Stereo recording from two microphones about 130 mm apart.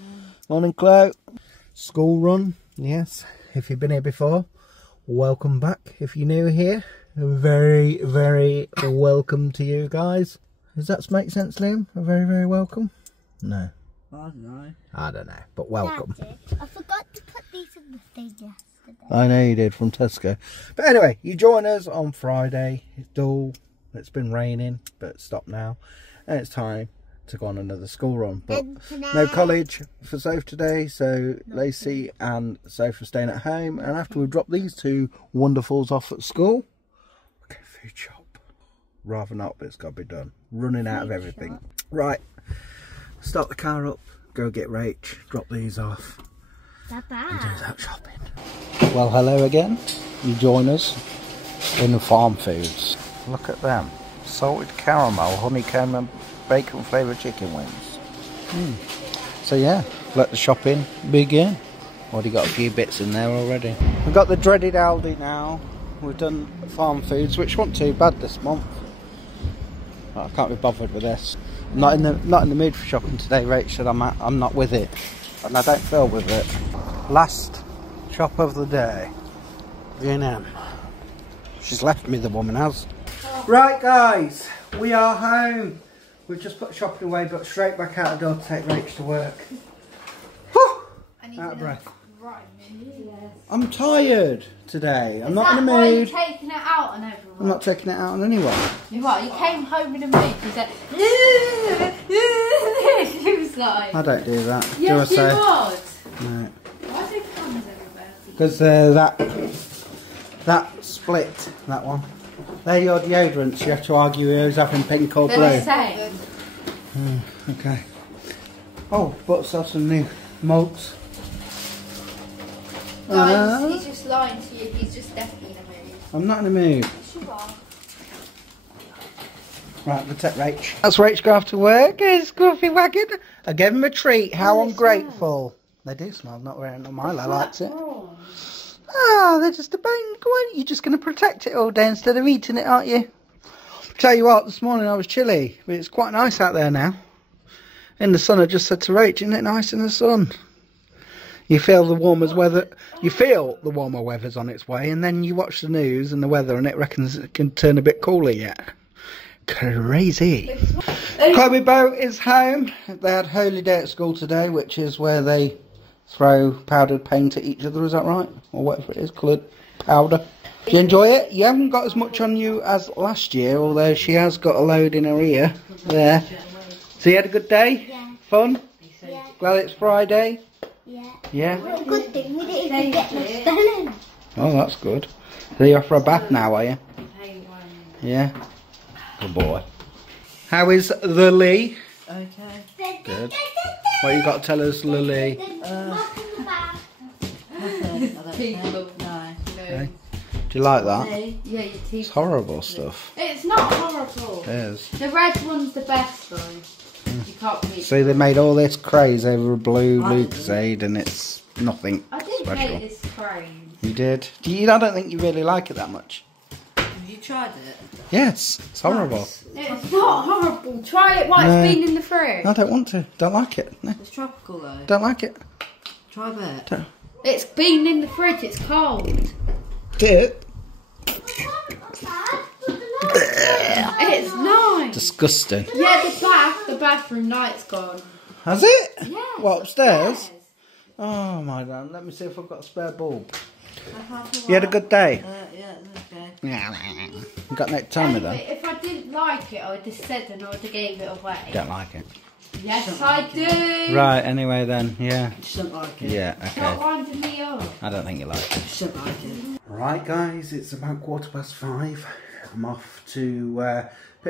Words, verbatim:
Morning, Claire. School run, yes. If you've been here before, welcome back. If you're new here, very, very welcome to you guys. Does that make sense, Liam? A very, very welcome? No. I don't know. I don't know, but welcome. I forgot to put these in the thing yesterday. I know you did, from Tesco. But anyway, you join us on Friday. It's dull. It's been raining, but it's stopped now. And it's time to go on another school run. But no college for Soph today, so Lacey and Soph are staying at home. And after we've dropped these two wonderfuls off at school, okay, food shop. Rather not, but it's got to be done. Running out of everything. Right, start the car up, go get Rach, drop these off, and do that shopping. Well, hello again. You join us in Farm Foods. Look at them. Salted caramel, honeycomb and bacon flavoured chicken wings. Mm. So yeah, let the shopping begin. Already got a few bits in there already. We've got the dreaded Aldi now. We've done Farm Foods, which wasn't too bad this month. I can't be bothered with this. I'm not in the not in the mood for shopping today, Rachel. I'm at, I'm not with it, and I don't feel with it. Last shop of the day. V and M. She's left me, the woman has. Right, guys, we are home. We've just put shopping away, but straight back out the door to take Rach to work. Whew! Out of breath. Right. Yes. I'm tired today. I'm Is not in the mood. Why are you taking it out on everyone? I'm not taking it out on anyone. You what? You came home in a mood. You said, he was like, I don't do that. Yes, do I say? You would. No. Why do cameras everywhere? Because uh, that that split, that one. They're your deodorants. You have to argue who's having pink or blue. They're the same. Mm, okay. Oh, bought some new mugs. No, uh, he's just lying to you. He's just definitely in a mood. I'm not in a mood. Yes, you are. Right, we'll take Rach. That's Rach go off to work. It's Scruffy Wagon. I gave him a treat. How oh, ungrateful. Smell. They do smell. Not wearing on Milo likes it. Oh. Ah, they're just a bang. Go on, you're just going to protect it all day instead of eating it, aren't you? Tell you what, this morning I was chilly, but it's quite nice out there now. In the sun, I just said to Rach, isn't it nice in the sun? You feel the warmer weather. You feel the warmer weather's on its way, and then you watch the news and the weather, and it reckons it can turn a bit cooler yet. Crazy. Chloe Boat is home. They had Holy Day at school today, which is where they throw powdered paint at each other, is that right? Or whatever it is, coloured powder. Do you enjoy it? You haven't got as much on you as last year, although she has got a load in her ear. There. So you had a good day? Yeah. Fun? Yeah. Glad it's Friday? Yeah. Yeah? Well, good thing, we didn't even get much done. Oh, that's good. So you're off for a bath now, are you? Yeah? Good boy. How is the Lee? Okay. Good. What you got to tell us, Lily? Uh, no. Okay. Do you like that? Yeah, your teeth. It's horrible stuff. It's not horrible. It is. The red one's the best though. Mm. You can't beat. See, they made all this craze over a blue Lucozade, and it's nothing I did special. Hate this craze. You did? Do you, I don't think you really like it that much. Have you tried it? Yes, it's horrible. Nice. It's not horrible. Try it while no. it's been in the fridge. I don't want to. Don't like it. No. It's tropical though. Don't like it. Try a bit. Don't. It's been in the fridge. It's cold. It. It's nice. Disgusting. Yeah, the bath. The bathroom light's gone. Has it? Yeah. What, upstairs? upstairs? Oh my God. Let me see if I've got a spare bulb. You had a good day? Uh, yeah, okay. Yeah, you got next time with them? If I didn't like it, I would have said and I would have gave it away. Don't like it? Yes, I like do. It. Right, anyway then, yeah. Just don't like it. Yeah, okay. Stop winding me up. I don't think you like it. Just don't like it. Right, guys, it's about quarter past five. I'm off to uh,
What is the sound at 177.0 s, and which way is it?
Speech, 15° left (ahead or behind).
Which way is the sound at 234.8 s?
40° left (ahead or behind).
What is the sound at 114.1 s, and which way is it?
Speech, 50° left (ahead or behind).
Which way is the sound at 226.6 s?
50° left (ahead or behind).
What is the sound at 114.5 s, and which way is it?
Speech, 40° left (ahead or behind).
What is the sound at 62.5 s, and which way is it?
Speech, 5° left (ahead or behind).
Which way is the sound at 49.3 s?
25° left (ahead or behind).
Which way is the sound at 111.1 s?
25° left (ahead or behind).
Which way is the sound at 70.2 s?
50° left (ahead or behind).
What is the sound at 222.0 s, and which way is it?
Speech, 90° left.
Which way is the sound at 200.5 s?
20° left (ahead or behind).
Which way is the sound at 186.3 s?
25° left (ahead or behind).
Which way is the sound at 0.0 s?
45° left (ahead or behind).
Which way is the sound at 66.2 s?
35° left (ahead or behind).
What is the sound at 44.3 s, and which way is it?
Speech, 15° left (ahead or behind).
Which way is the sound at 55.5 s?
5° right (ahead or behind).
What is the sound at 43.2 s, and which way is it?
Speech, 20° left (ahead or behind).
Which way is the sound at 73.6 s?
45° left (ahead or behind).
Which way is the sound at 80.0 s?
25° left (ahead or behind).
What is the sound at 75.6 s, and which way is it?
Speech, 40° left (ahead or behind).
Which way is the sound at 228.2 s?
70° left (ahead or behind).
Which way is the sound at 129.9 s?
5° right (ahead or behind).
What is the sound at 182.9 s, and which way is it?
Speech, 25° left (ahead or behind).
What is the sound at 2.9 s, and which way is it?
Speech, 35° left (ahead or behind).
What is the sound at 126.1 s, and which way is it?
Speech, 40° left (ahead or behind).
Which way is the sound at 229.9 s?
90° left.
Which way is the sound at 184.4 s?
15° left (ahead or behind).